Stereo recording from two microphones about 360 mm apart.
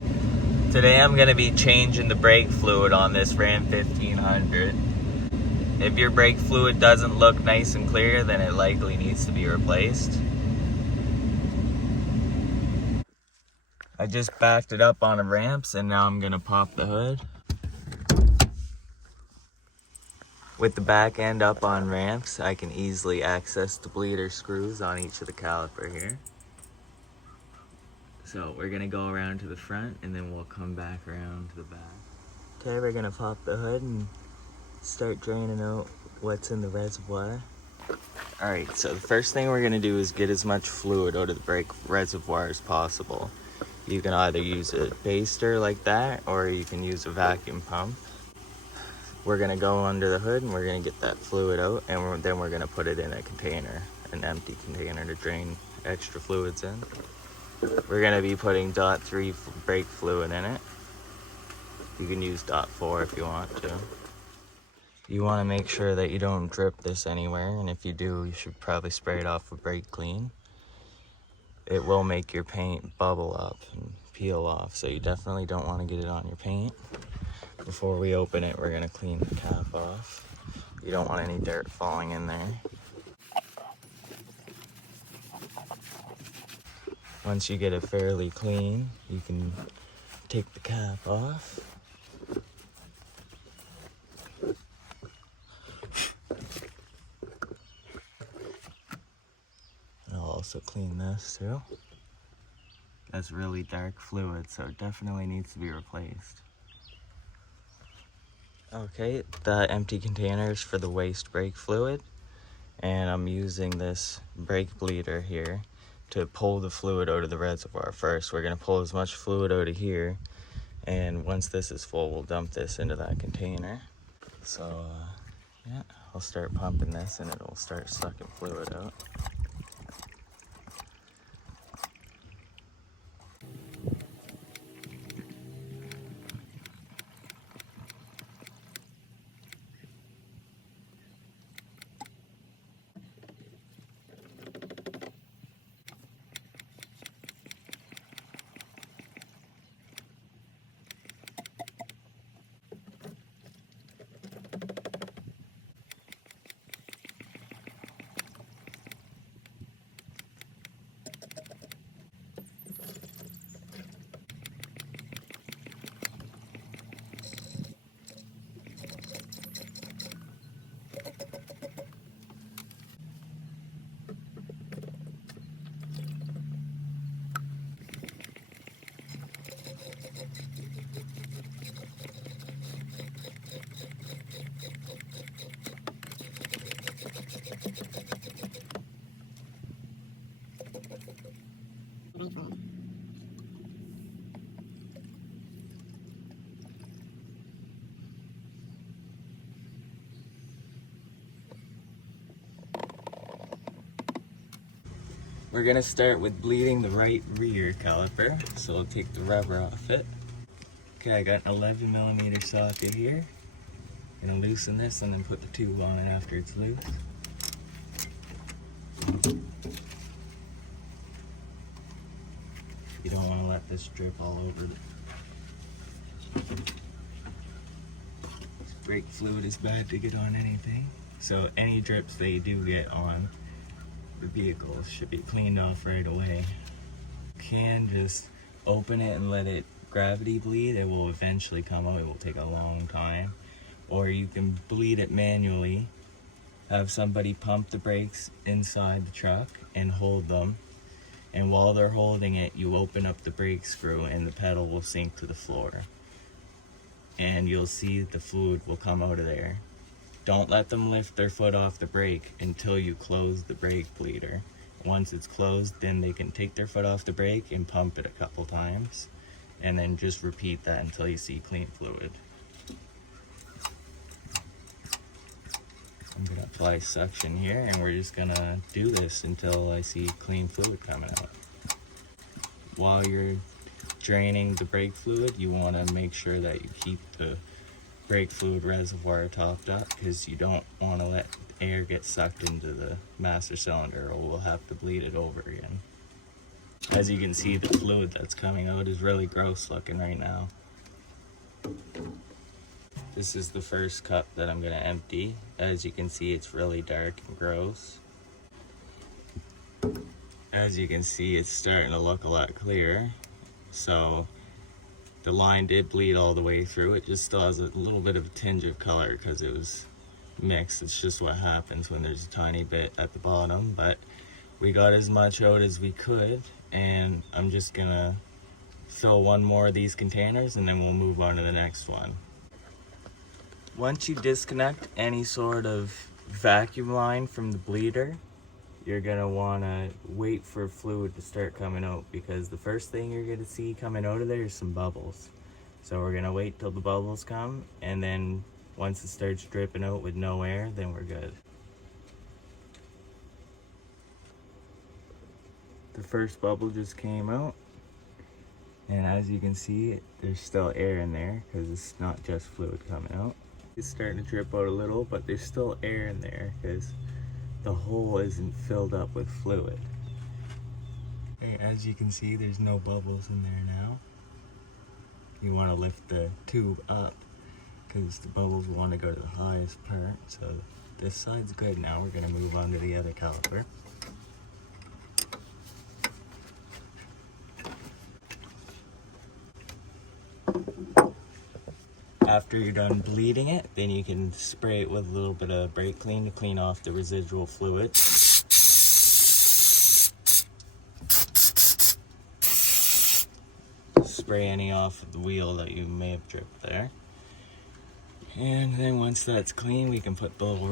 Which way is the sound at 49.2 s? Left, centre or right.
Centre.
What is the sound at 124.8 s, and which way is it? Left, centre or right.
Speech, centre.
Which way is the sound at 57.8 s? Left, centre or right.
Centre.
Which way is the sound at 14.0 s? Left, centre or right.
Centre.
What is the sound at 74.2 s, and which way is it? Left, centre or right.
Speech, right.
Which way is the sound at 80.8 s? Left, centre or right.
Centre.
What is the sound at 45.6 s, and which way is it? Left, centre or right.
Speech, centre.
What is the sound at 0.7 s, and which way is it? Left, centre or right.
Speech, centre.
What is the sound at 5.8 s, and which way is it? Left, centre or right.
Speech, centre.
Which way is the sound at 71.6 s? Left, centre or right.
Centre.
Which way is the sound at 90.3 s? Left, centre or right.
Centre.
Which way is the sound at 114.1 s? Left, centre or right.
Centre.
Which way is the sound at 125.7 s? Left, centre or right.
Centre.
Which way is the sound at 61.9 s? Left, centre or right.
Centre.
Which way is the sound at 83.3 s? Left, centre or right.
Left.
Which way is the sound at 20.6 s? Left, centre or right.
Centre.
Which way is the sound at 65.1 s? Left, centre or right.
Centre.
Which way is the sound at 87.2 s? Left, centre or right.
Centre.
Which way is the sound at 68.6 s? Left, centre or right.
Centre.